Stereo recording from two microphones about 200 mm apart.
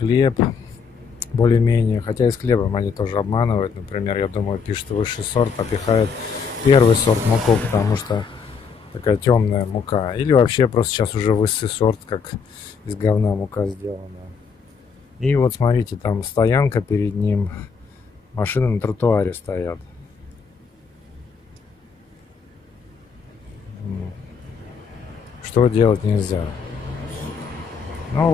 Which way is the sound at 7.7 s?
20° left (ahead or behind).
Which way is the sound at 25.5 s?
25° left (ahead or behind).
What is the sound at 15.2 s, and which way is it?
Speech, 15° left (ahead or behind).